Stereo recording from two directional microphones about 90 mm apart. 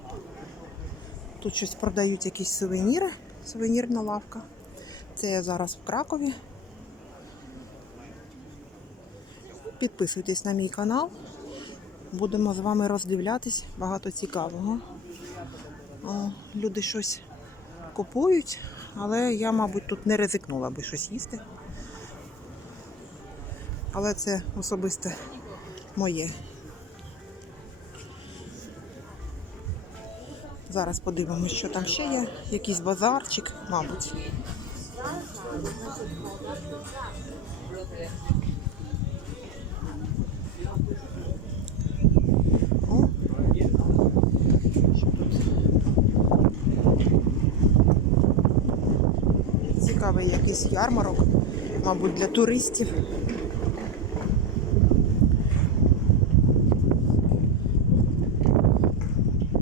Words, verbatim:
Тут щось продають, якісь сувеніри, сувенірна лавка. Це я зараз в Кракові. Підписуйтесь на мій канал. Будемо з вами роздивлятись, багато цікавого. О, люди щось купують, але я, мабуть, тут не ризикнула би щось їсти. Але це особисте моє. Зараз подивимося, що там ще є. Якийсь базарчик, мабуть. О, що тут? Цікавий якийсь ярмарок, мабуть, для туристів.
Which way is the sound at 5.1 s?
60° left (ahead or behind).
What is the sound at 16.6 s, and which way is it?
Speech, 40° left (ahead or behind).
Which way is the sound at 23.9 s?
35° left (ahead or behind).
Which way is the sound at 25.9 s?
75° left (ahead or behind).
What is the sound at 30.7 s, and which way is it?
A woman's voice, 85° left.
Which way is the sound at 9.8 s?
55° left (ahead or behind).